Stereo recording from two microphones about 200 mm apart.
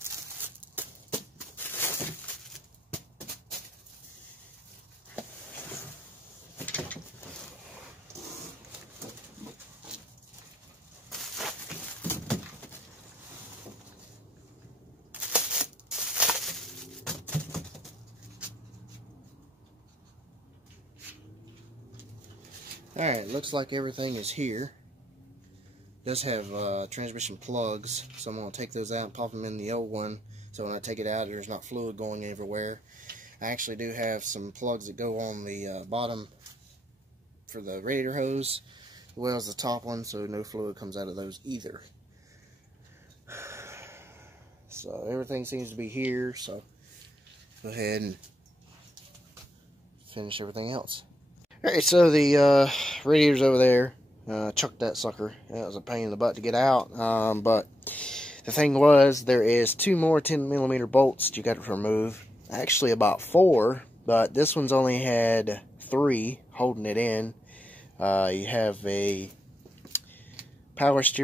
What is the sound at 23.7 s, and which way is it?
Speech, 25° right (ahead or behind).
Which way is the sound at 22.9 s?
30° right (ahead or behind).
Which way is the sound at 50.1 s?
25° right (ahead or behind).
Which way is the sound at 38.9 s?
20° right (ahead or behind).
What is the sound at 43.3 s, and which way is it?
Gasp, 15° right (ahead or behind).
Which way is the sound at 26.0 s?
30° right (ahead or behind).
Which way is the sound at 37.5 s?
45° right (ahead or behind).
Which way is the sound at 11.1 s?
Centre (ahead or behind).